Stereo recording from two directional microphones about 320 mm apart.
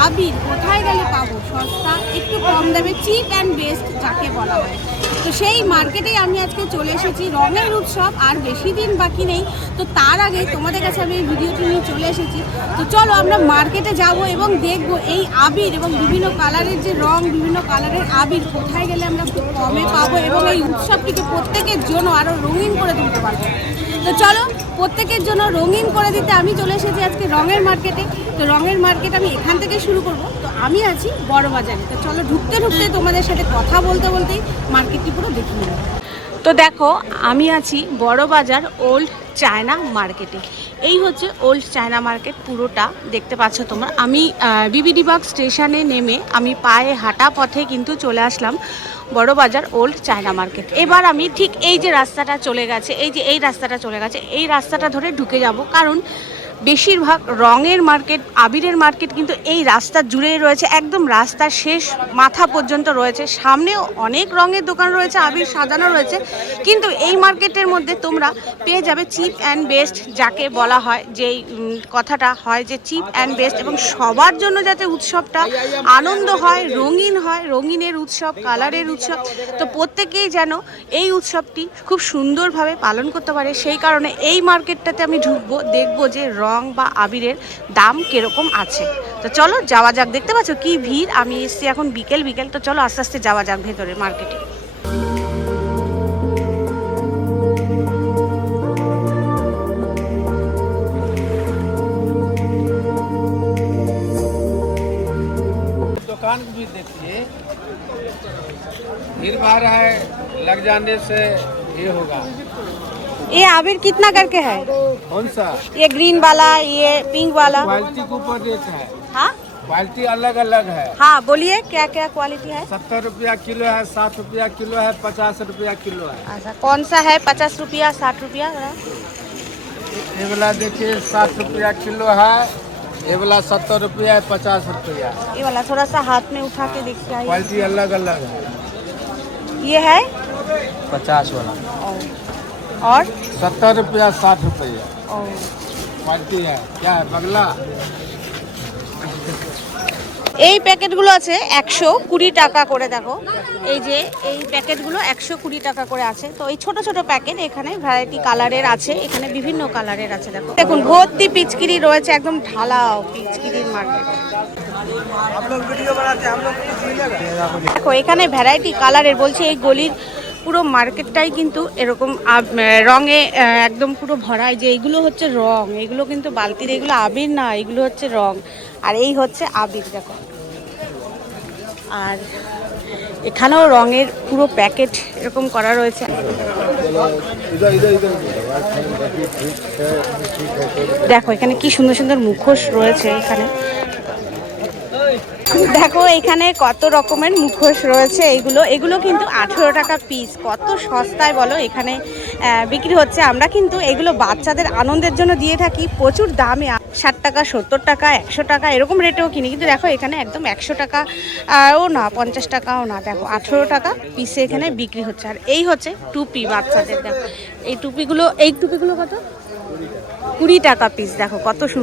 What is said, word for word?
আবির কোথায় গেলে পাবো সস্তা একটু কম দামে চিপ অ্যান্ড বেস্ট যাকে বলা হয়। তো সেই মার্কেটেই আমি আজকে চলে এসেছি। রঙের উৎসব আর বেশি দিন বাকি নেই, তো তার আগে তোমাদের কাছে আমি এই ভিডিওটি নিয়ে চলে এসেছি। তো চলো আমরা মার্কেটে যাব এবং দেখবো এই আবির এবং বিভিন্ন কালারের যে রং, বিভিন্ন কালারের আবির কোথায় গেলে আমরা খুব কমে পাবো এবং এই উৎসবটিকে প্রত্যেকের জন্য আরও রঙিন করে তুলতে পারবো। তো চলো প্রত্যেকের জন্য রঙিন করে দিতে আমি চলে এসেছি আজকে রঙের মার্কেটে। তো রঙের মার্কেট আমি এখান থেকে শুরু করব। তো আমি আছি বড় বাজারে। তো চলো ঢুকতে ঢুকতে তোমাদের সাথে কথা বলতে বলতেই মার্কেটটি পুরো দেখে নেব। তো দেখো আমি আছি বড় বাজার ওল্ড চায়না মার্কেটে। এই হচ্ছে ওল্ড চায়না মার্কেট, পুরোটা দেখতে পাচ্ছ তোমরা। আমি বিবিডিবাগ স্টেশনে নেমে আমি পায়ে হাঁটা পথে কিন্তু চলে আসলাম বড় বাজার ওল্ড চায়না মার্কেট। এবার আমি ঠিক এই যে রাস্তাটা চলে গেছে, এই যে এই রাস্তাটা চলে গেছে, এই রাস্তাটা ধরে ঢুকে যাব, কারণ বেশিরভাগ রঙের মার্কেট, আবিরের মার্কেট কিন্তু এই রাস্তা জুড়েই রয়েছে, একদম রাস্তার শেষ মাথা পর্যন্ত রয়েছে। সামনেও অনেক রঙের দোকান রয়েছে, আবির সাজানো রয়েছে, কিন্তু এই মার্কেটের মধ্যে তোমরা পেয়ে যাবে চিপ অ্যান্ড বেস্ট যাকে বলা হয়, যেই কথাটা হয় যে চিপ অ্যান্ড বেস্ট, এবং সবার জন্য যাতে উৎসবটা আনন্দ হয়, রঙিন হয়, রঙিনের উৎসব, কালারের উৎসব, তো প্রত্যেকেই যেন এই উৎসবটি খুব সুন্দরভাবে পালন করতে পারে। সেই কারণে এই মার্কেটটাতে আমি ঢুকবো, দেখবো যে রং বা আবিরের দাম কিরকম আছে। তো চলো যাওয়া যাক। দেখতে পাচ্ছ কি ভিড়, আমি এসছি এখন বিকেল বিকেল। তো চলো আস্তে আস্তে যাওয়া যাক ভেতরে মার্কেটে। दुकान भी देखिए, भीड़ भाड़ है, लग जाने से ये होगा। ये आबिर कितना करके है? कौन सा? ये ग्रीन वाला, ये पिंक वाला? क्वालिटी के ऊपर रेट है। हाँ, क्वालिटी अलग अलग है। हाँ बोलिए क्या क्या क्वालिटी है? सत्तर रुपया किलो है, साठ रुपया किलो है, पचास रुपया किलो है। अच्छा, कौन सा है? पचास रुपया, साठ रुपया? ये वाला देखिए साठ रुपया किलो है, ये वाला सत्तर रुपया है, पचास रुपया। ये वाला थोड़ा सा हाथ में उठा के देखिए, क्वालिटी अलग अलग है। ये है पचास वाला और सत्तर रुपया, साठ रुपया क्वालिटी है। क्या है बगला? এই প্যাকেটগুলো আছে একশো কুড়ি টাকা করে। দেখো এই যে এই প্যাকেটগুলো একশো কুড়ি টাকা করে আছে। তো এই ছোট ছোট প্যাকেট, এখানে ভ্যারাইটি কালারের আছে, এখানে বিভিন্ন কালারের আছে। দেখো দেখুন ভর্তি পিচকিরি রয়েছে, একদম ঢালাও পিচকিরির মার্কেট। দেখো এখানে ভ্যারাইটি কালারের, বলছে এই গলির পুরো মার্কেটটাই কিন্তু এরকম রঙে একদম পুরো ভরায়। যে এইগুলো হচ্ছে রং, এগুলো কিন্তু বালতির, এগুলো আবির না, এগুলো হচ্ছে রং, আর এই হচ্ছে আবির। দেখো আর এখানেও রঙের পুরো প্যাকেট এরকম করা রয়েছে। দেখো এখানে কি সুন্দর সুন্দর মুখোশ রয়েছে। এখানে দেখো এখানে কত রকমের মুখোশ রয়েছে। এইগুলো এগুলো কিন্তু আঠেরো টাকা পিস, কত সস্তায় বলো এখানে বিক্রি হচ্ছে। আমরা কিন্তু এগুলো বাচ্চাদের আনন্দের জন্য দিয়ে থাকি প্রচুর দামে, ষাট টাকা, সত্তর টাকা, একশো টাকা এরকম রেটেও কিনি, কিন্তু দেখো এখানে একদম একশো টাকা ও না, পঞ্চাশ টাকাও না, দেখো আঠেরো টাকা পিসে এখানে বিক্রি হচ্ছে। আর এই হচ্ছে টুপি বাচ্চাদের। দেখো এই টুপিগুলো, এই টুপিগুলো কত? কুড়ি টাকা পিস। দেখো কত সুন্দর।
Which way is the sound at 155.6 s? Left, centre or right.
Centre.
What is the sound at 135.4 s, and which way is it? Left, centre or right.
Speech, centre.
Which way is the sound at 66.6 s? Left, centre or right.
Centre.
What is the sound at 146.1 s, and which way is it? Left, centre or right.
Speech, centre.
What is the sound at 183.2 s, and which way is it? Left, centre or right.
Speech, centre.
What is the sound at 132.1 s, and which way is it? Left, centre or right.
Speech, centre.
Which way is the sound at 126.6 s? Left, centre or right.
Centre.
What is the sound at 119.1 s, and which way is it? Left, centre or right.
Speech, centre.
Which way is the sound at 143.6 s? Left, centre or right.
Centre.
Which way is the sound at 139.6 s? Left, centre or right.
Centre.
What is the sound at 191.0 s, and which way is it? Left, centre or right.
Speech, centre.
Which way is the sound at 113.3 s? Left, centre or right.
Centre.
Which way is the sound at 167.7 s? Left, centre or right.
Centre.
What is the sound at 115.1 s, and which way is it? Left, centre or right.
Speech, centre.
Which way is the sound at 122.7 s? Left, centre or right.
Centre.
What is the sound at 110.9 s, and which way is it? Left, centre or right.
Speech, left.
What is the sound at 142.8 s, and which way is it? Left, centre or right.
Speech, centre.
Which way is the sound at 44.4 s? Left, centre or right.
Centre.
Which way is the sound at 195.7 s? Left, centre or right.
Centre.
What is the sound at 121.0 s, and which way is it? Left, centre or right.
Speech, centre.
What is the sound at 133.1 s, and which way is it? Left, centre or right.
Speech, left.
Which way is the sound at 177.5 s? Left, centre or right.
Centre.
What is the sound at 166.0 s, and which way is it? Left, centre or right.
Speech, centre.